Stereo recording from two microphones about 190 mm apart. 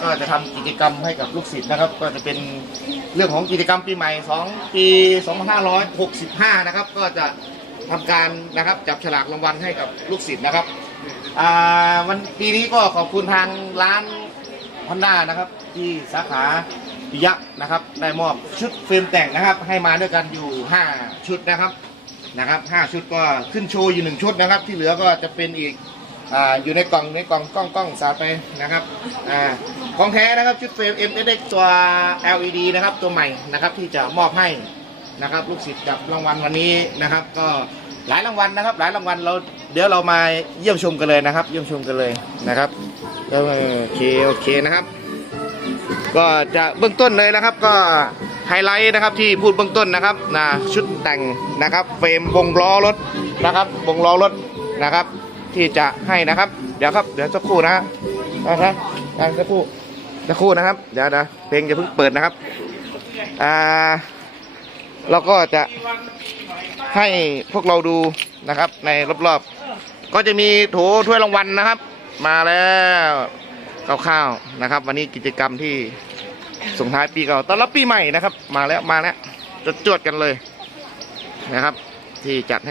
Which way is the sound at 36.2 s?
60° right (ahead or behind).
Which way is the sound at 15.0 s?
20° left (ahead or behind).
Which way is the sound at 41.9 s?
10° right (ahead or behind).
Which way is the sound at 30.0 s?
55° right (ahead or behind).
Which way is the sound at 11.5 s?
20° left (ahead or behind).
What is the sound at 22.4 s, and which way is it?
A man's voice, 50° left (ahead or behind).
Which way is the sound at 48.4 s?
Centre (ahead or behind).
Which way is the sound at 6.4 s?
60° left (ahead or behind).